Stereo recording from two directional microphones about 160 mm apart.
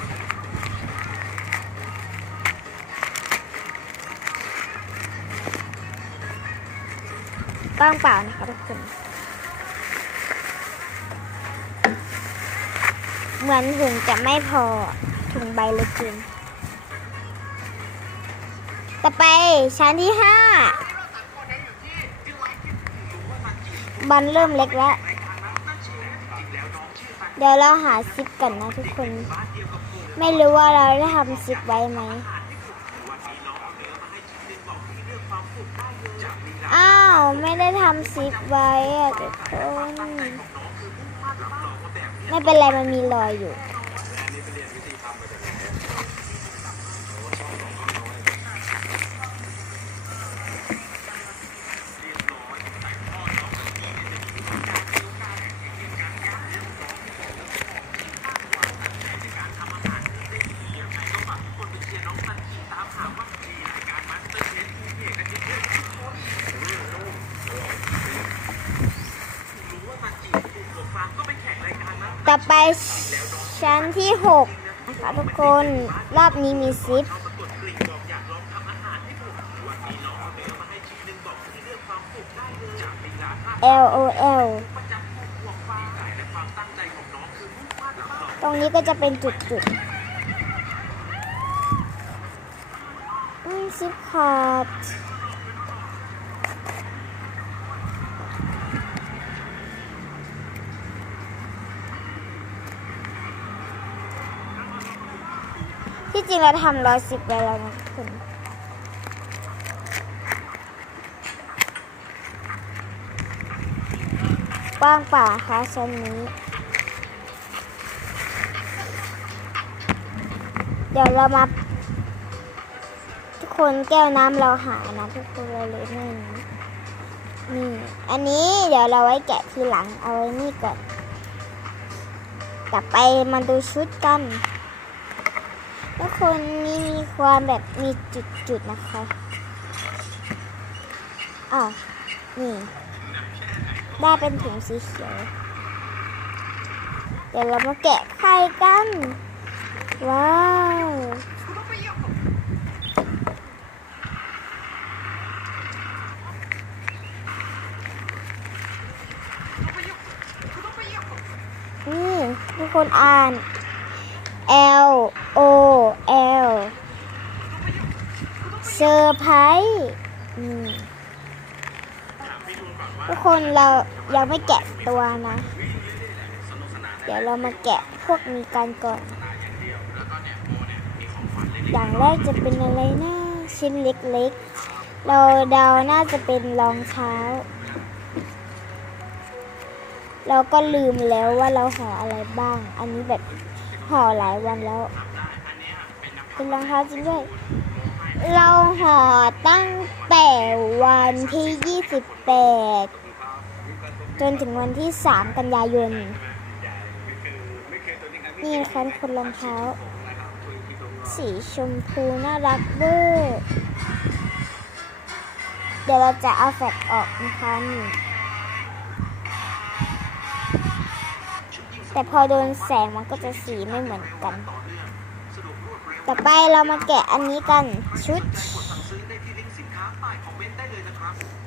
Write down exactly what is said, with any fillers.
ตั้งเปล่านะคะทุกคนเหมือนถุงจะไม่พอถุงใบเล็กเกินต่อไปชั้นที่ห้าบอลเริ่มเล็กแล้วเดี๋ยวเราหาซิปกันนะทุกคนไม่รู้ว่าเราได้ทำซิปไว้ไหมอ้าวไม่ได้ทำซิปไว้อ่ะทุกคนไม่เป็นไรมันมีรอยอยู่ต่อไปชั้นที่หกนะคะทุกคนรอบนี้มีซิปแอล โอ แอล ตรงนี้ก็จะเป็นจุดๆอืมซิปขาดที่จริงเราทำร้อยสิบไปแล้วนะคุณว่างเปล่าคะชั้นนี้เดี๋ยวเรามาทุกคนแก้วน้ำเราหายนะทุกคนเราเลยนี่นี่อันนี้เดี๋ยวเราไว้แกะทีหลังเอาไว้นี่ก่อนต่อไปมาดูชุดกันทุกคนนี่มีความแบบมีจุดๆนะคะอ้าวนี่ได้เป็นถุงสีเขียวเดี๋ยวเรามาแกะไข่กันว้าวนี่ทุกคนอ่าน L O L เซอร์ไพรส์ทุกคนเรายังไม่แกะตัวนะเดี๋ยวเรามาแกะพวกนี้กันก่อนอย่างแรกจะเป็นอะไรนะชิ้นเล็กๆเราเดาน่าจะเป็นรองเท้าเราก็ลืมแล้วว่าเราห่ออะไรบ้างอันนี้แบบห่อหลายวันแล้วเป็นรองเท้าจริงด้วยเราห่อตั้งแต่วันที่ยี่สิบแปดจนถึงวันที่สามกันยายนนี่นะคะทุกคนรองเท้าสีชมพูน่ารักเบ้อเดี๋ยวเราจะเอาแฟกออกนะคะนี่แต่พอโดนแสงมันก็จะสีไม่เหมือนกันต่อไปเรามาแกะอันนี้กันชุด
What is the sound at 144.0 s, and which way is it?
A child's voice, 25° right (ahead or behind).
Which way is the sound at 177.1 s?
25° right (ahead or behind).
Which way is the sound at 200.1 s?
30° right (ahead or behind).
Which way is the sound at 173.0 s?
25° right (ahead or behind).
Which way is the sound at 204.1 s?
20° right (ahead or behind).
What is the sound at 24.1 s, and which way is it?
Speech, 30° right (ahead or behind).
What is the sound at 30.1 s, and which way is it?
Speech, 35° right (ahead or behind).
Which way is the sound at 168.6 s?
15° right (ahead or behind).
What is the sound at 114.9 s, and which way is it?
Speech, 30° right (ahead or behind).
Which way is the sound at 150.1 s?
20° right (ahead or behind).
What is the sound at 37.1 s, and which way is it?
A child's voice, 45° right (ahead or behind).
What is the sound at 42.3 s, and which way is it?
Speech, 30° right (ahead or behind).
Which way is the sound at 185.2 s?
20° right (ahead or behind).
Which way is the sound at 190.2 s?
20° right (ahead or behind).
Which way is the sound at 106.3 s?
30° right (ahead or behind).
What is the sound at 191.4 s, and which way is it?
Female singing, 30° right (ahead or behind).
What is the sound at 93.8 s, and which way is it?
Speech, 20° right (ahead or behind).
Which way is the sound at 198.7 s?
45° right (ahead or behind).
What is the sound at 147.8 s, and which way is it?
A child's voice, 20° right (ahead or behind).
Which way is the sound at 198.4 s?
30° right (ahead or behind).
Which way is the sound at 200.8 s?
30° right (ahead or behind).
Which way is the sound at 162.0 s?
15° right (ahead or behind).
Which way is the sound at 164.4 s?
25° right (ahead or behind).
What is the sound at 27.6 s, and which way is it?
Speech, 35° right (ahead or behind).